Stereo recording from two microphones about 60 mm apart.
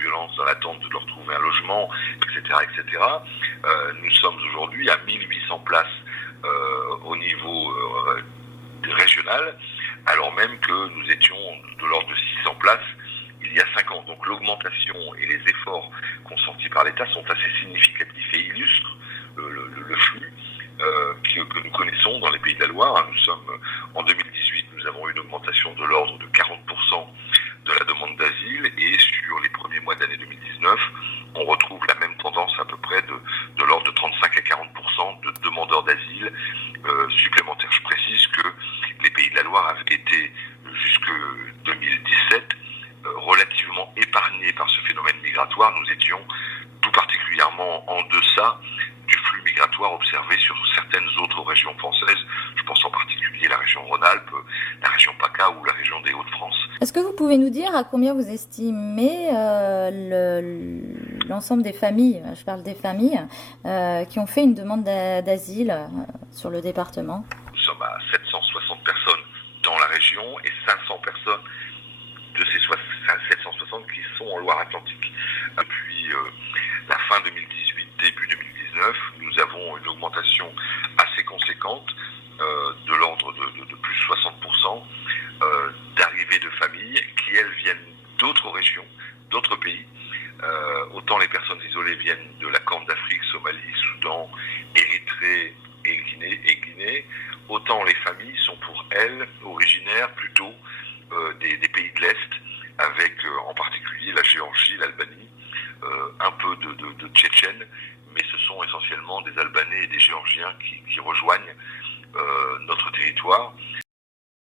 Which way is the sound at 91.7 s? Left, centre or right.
Left.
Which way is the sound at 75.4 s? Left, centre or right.
Left.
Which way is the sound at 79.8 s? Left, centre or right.
Left.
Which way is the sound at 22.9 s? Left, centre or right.
Left.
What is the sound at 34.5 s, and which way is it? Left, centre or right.
Telephone, left.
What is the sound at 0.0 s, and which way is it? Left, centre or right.
Speech, left.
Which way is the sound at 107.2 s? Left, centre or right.
Left.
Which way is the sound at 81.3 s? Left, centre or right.
Left.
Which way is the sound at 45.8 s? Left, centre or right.
Left.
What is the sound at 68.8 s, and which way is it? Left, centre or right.
Telephone, left.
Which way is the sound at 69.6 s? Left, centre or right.
Left.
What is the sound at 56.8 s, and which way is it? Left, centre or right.
Speech, centre.